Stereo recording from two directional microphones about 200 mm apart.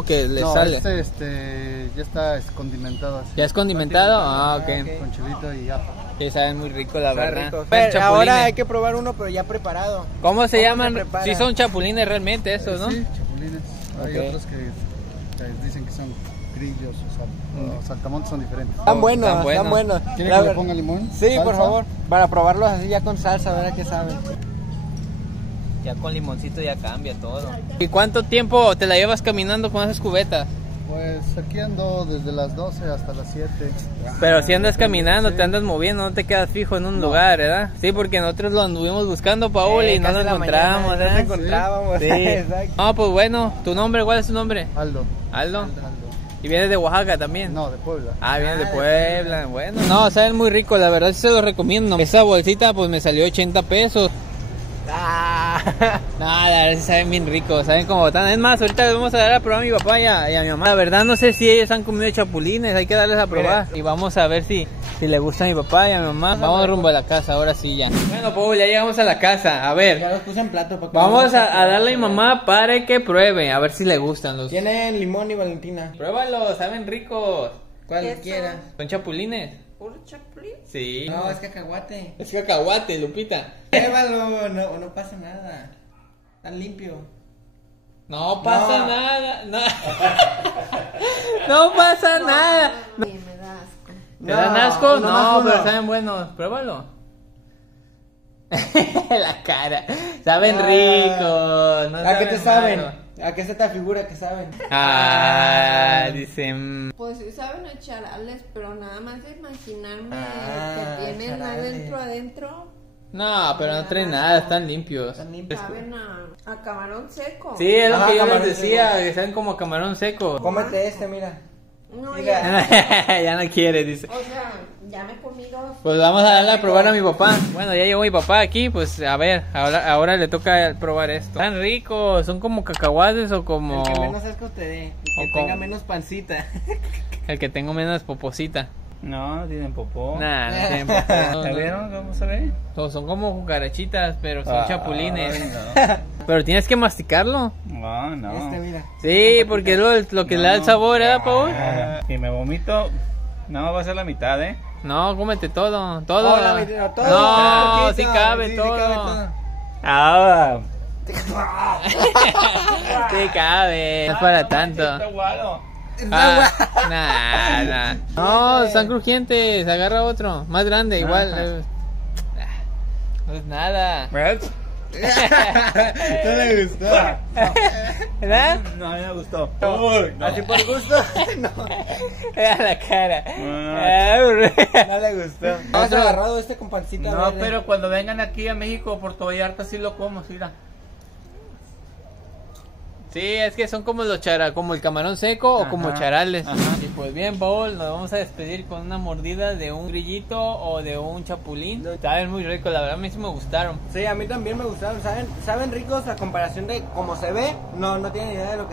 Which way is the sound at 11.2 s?
5° left (ahead or behind).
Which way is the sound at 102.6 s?
35° left (ahead or behind).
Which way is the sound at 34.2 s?
10° left (ahead or behind).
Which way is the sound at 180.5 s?
25° left (ahead or behind).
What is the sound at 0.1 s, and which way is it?
Speech, 20° left (ahead or behind).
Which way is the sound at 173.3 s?
10° right (ahead or behind).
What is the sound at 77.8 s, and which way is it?
Speech, 55° left (ahead or behind).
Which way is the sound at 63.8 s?
Centre (ahead or behind).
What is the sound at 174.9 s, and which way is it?
Speech, 55° left (ahead or behind).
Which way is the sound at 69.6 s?
5° left (ahead or behind).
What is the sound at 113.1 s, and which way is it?
Speech, 25° left (ahead or behind).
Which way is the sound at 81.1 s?
60° left (ahead or behind).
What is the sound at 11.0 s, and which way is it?
Speech, 15° right (ahead or behind).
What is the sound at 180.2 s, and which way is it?
Speech, 5° left (ahead or behind).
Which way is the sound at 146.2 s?
10° left (ahead or behind).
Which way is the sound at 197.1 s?
15° right (ahead or behind).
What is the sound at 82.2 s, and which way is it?
Speech, 30° left (ahead or behind).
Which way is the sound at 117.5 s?
10° left (ahead or behind).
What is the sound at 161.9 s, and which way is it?
Snicker, 20° left (ahead or behind).